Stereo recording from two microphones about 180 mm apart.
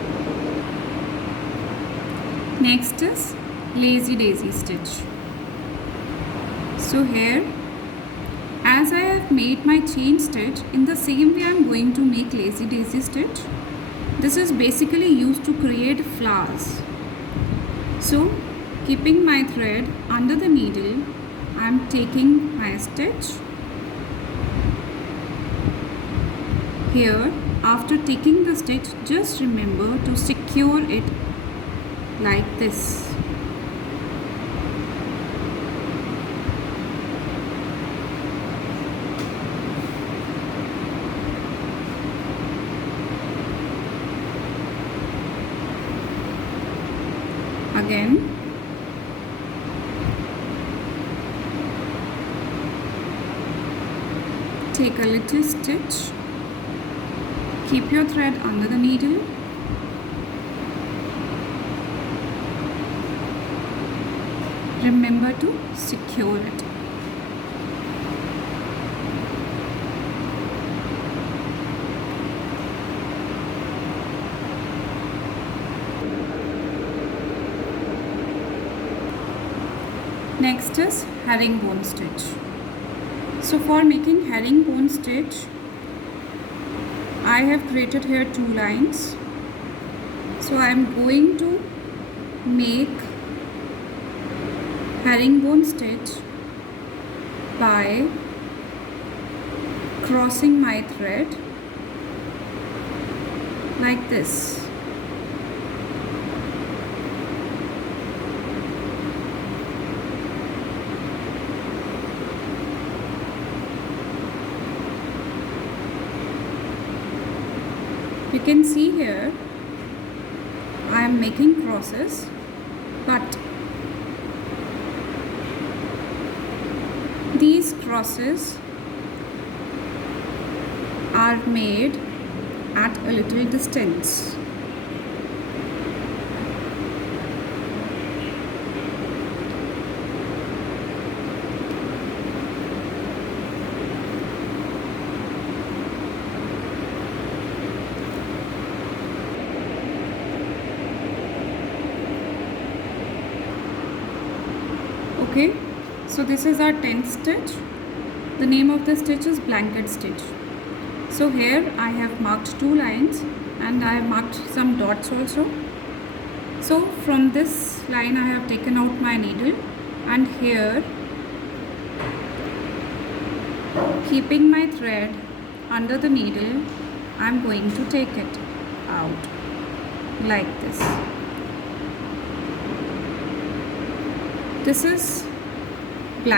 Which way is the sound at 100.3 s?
65° right (ahead or behind).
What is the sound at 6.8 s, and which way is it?
Speech, 70° right (ahead or behind).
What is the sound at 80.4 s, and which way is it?
A woman's voice, 75° right (ahead or behind).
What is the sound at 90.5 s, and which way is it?
A woman's voice, 75° right (ahead or behind).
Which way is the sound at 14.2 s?
65° right (ahead or behind).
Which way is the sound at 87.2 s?
80° right.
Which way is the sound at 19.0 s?
65° right (ahead or behind).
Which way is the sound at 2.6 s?
75° right (ahead or behind).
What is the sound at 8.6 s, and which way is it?
Speech, 65° right (ahead or behind).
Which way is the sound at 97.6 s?
70° right (ahead or behind).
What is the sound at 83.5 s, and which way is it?
A woman's voice, 80° right.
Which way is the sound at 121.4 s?
65° right (ahead or behind).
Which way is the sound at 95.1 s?
65° right (ahead or behind).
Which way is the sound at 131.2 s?
60° right (ahead or behind).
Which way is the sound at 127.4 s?
70° right (ahead or behind).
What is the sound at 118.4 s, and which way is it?
A woman's voice, 70° right (ahead or behind).